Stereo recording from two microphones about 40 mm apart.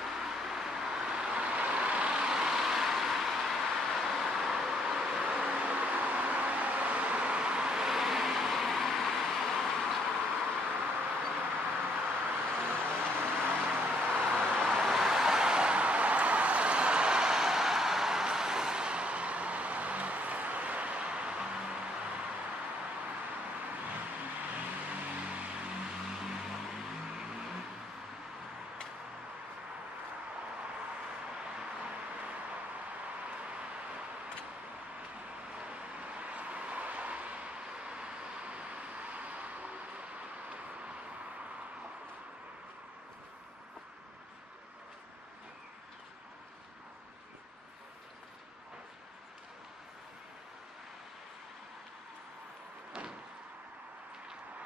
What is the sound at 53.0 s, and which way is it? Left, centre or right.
Door, right.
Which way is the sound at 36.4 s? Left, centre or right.
Right.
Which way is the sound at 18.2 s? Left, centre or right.
Centre.